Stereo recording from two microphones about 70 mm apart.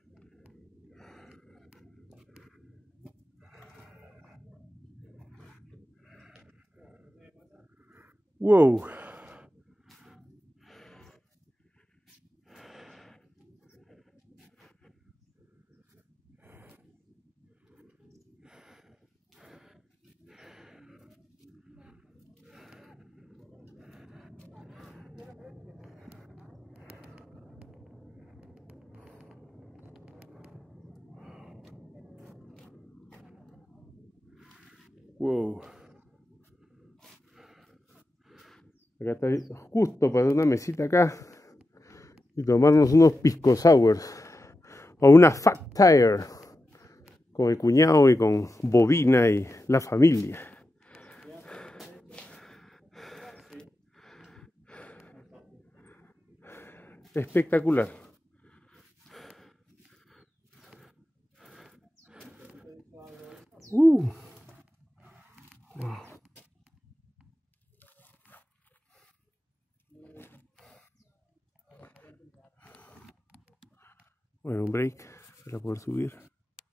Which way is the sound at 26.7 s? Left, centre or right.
Right.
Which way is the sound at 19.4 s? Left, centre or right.
Centre.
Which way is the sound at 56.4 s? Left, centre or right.
Left.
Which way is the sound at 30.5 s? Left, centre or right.
Centre.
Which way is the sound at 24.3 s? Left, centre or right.
Centre.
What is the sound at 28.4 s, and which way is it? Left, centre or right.
Vehicle, centre.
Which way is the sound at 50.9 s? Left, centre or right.
Centre.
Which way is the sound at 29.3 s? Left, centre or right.
Centre.